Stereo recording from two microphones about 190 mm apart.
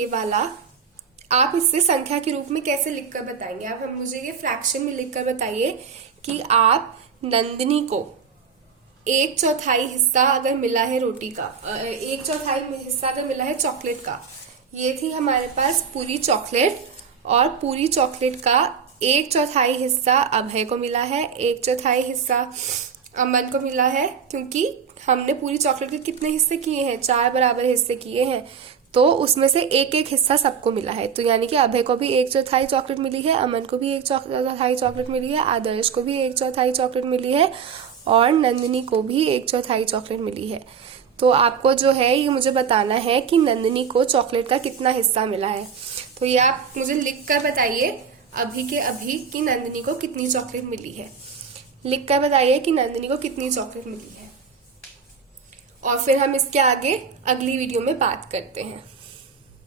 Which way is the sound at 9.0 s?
40° right (ahead or behind).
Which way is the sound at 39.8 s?
30° right (ahead or behind).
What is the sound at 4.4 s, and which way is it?
A woman's voice, 45° right (ahead or behind).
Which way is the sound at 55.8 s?
40° right (ahead or behind).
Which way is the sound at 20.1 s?
35° right (ahead or behind).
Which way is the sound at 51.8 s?
30° right (ahead or behind).